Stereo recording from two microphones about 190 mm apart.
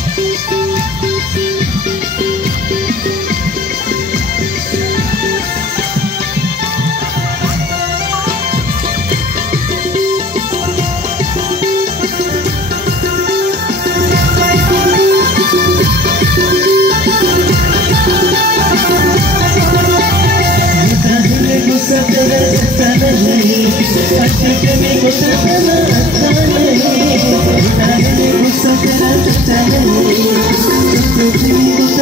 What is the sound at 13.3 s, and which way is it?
Music, 55° right (ahead or behind).